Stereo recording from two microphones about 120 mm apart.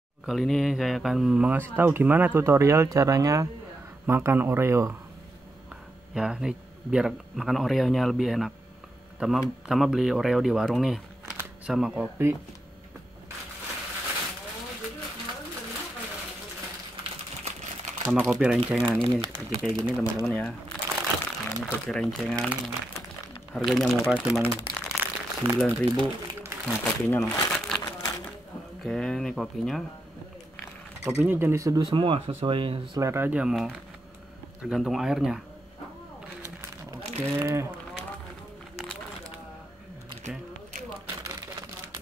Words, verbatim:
Kali ini saya akan mengasih tahu gimana tutorial caranya makan Oreo. Ya, ini biar makan Oreo-nya lebih enak. Pertama, pertama beli Oreo di warung nih, sama kopi. Sama kopi rencengan ini seperti kayak gini teman-teman ya. Nah, ini kopi rencengan. Harganya murah, cuman sembilan ribu. Nah, kopinya noh. Oke, ini kopinya. Kopinya jangan diseduh semua, sesuai selera aja, mau tergantung airnya. Oke. Oke.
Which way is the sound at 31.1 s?
15° right (ahead or behind).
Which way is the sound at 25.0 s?
15° right (ahead or behind).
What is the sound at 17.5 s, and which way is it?
Crumpling, 75° right (ahead or behind).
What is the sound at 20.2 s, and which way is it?
Speech, 5° left (ahead or behind).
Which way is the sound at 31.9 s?
45° right (ahead or behind).